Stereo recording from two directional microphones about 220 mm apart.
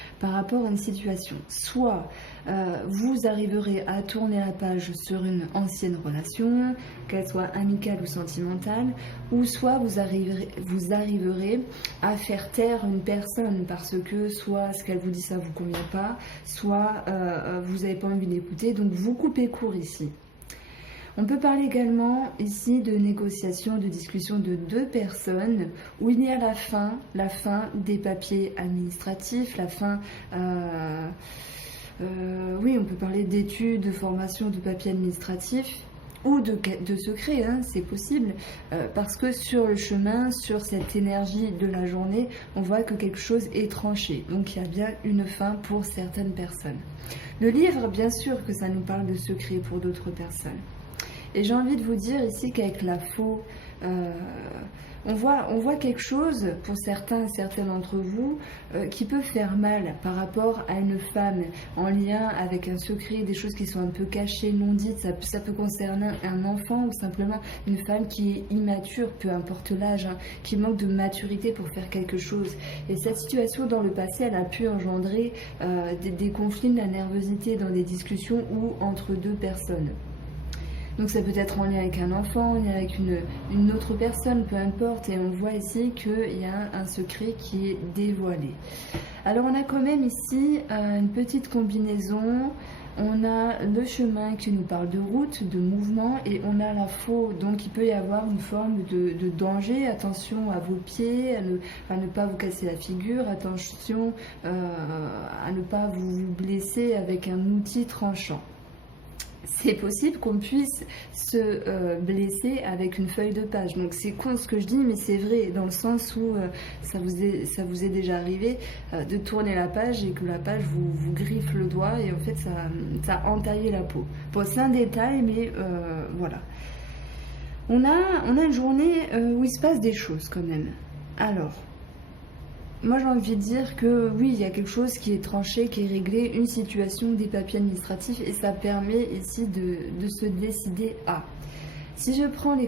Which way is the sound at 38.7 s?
50° right (ahead or behind).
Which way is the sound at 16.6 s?
50° right (ahead or behind).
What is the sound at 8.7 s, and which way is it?
A woman's voice, 50° right (ahead or behind).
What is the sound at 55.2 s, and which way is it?
Speech, 50° right (ahead or behind).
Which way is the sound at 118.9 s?
45° right (ahead or behind).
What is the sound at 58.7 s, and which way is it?
Speech, 50° right (ahead or behind).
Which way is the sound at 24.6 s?
50° right (ahead or behind).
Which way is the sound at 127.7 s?
45° right (ahead or behind).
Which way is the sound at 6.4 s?
45° right (ahead or behind).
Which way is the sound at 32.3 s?
50° right (ahead or behind).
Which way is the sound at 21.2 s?
50° right (ahead or behind).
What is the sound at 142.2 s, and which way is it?
Speech, 45° right (ahead or behind).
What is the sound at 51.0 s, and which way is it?
Speech, 45° right (ahead or behind).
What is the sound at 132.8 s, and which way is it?
Speech, 50° right (ahead or behind).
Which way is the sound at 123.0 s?
45° right (ahead or behind).